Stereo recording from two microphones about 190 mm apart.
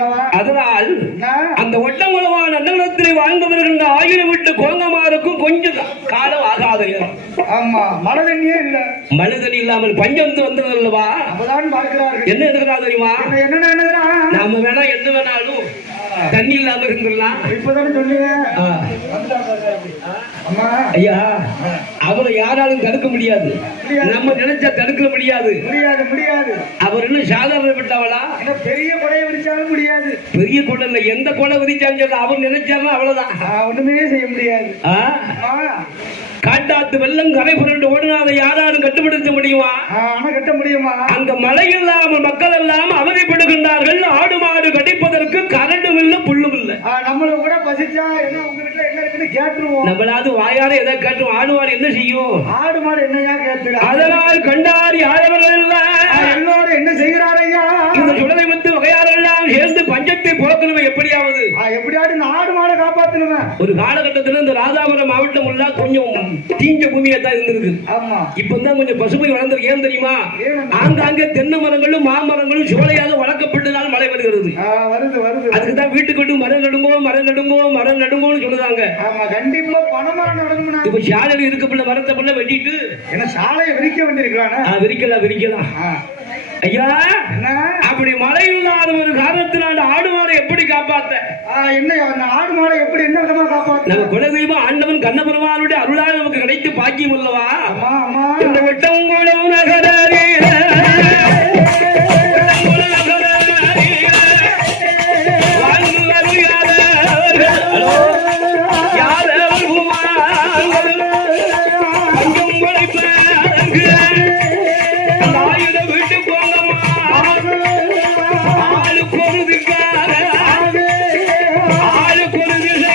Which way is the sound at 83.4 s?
55° right (ahead or behind).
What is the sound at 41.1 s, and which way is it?
A man's voice, 55° right (ahead or behind).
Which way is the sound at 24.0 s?
60° right (ahead or behind).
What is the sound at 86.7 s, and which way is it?
A man's voice, 55° right (ahead or behind).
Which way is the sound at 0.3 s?
50° right (ahead or behind).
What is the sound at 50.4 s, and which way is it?
A man's voice, 55° right (ahead or behind).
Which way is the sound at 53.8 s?
55° right (ahead or behind).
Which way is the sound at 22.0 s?
50° right (ahead or behind).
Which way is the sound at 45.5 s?
50° right (ahead or behind).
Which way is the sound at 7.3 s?
55° right (ahead or behind).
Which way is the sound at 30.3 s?
55° right (ahead or behind).